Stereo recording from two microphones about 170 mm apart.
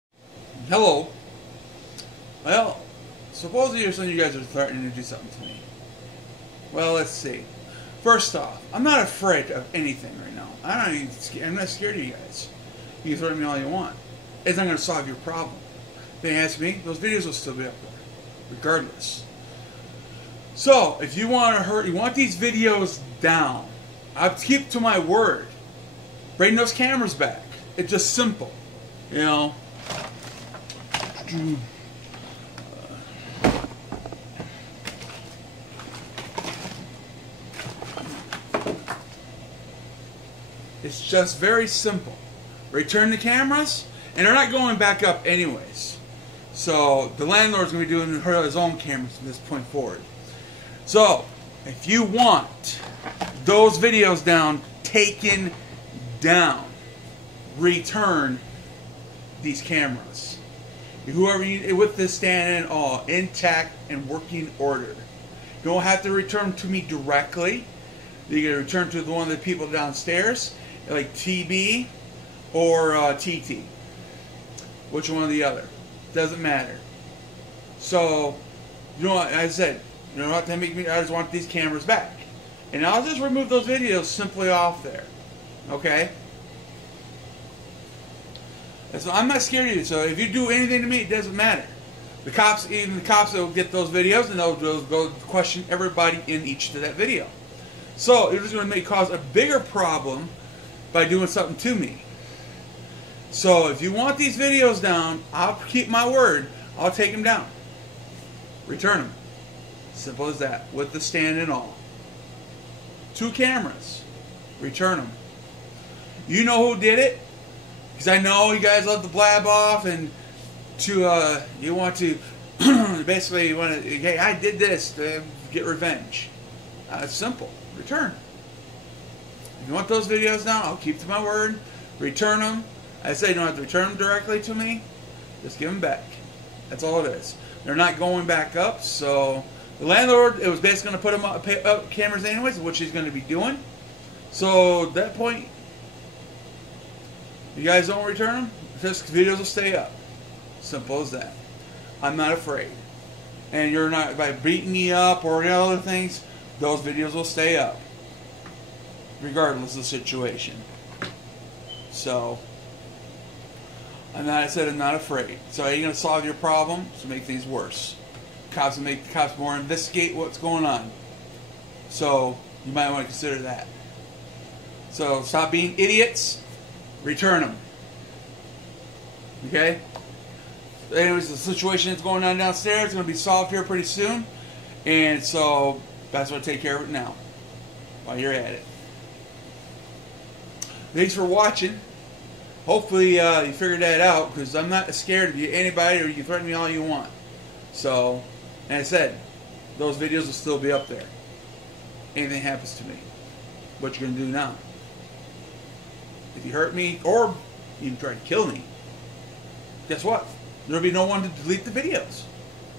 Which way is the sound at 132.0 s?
20° left (ahead or behind).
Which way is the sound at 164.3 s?
20° left (ahead or behind).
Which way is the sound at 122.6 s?
20° left (ahead or behind).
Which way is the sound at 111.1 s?
15° left (ahead or behind).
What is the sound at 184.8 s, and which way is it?
A man's voice, 20° left (ahead or behind).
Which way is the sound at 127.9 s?
25° left (ahead or behind).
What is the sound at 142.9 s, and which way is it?
Speech, 20° left (ahead or behind).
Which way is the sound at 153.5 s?
20° left (ahead or behind).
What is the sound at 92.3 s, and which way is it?
Speech, 20° left (ahead or behind).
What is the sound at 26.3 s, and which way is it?
A man's voice, 20° left (ahead or behind).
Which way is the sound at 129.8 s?
20° left (ahead or behind).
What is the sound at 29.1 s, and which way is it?
Speech, 35° left (ahead or behind).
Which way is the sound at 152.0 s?
20° left (ahead or behind).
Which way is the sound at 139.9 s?
20° left (ahead or behind).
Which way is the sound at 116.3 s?
20° left (ahead or behind).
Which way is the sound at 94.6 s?
20° left (ahead or behind).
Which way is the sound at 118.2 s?
20° left (ahead or behind).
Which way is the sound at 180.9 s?
20° left (ahead or behind).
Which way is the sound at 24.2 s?
20° left (ahead or behind).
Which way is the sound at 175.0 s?
20° left (ahead or behind).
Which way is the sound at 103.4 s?
20° left (ahead or behind).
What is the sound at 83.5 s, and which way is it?
A man's voice, 15° left (ahead or behind).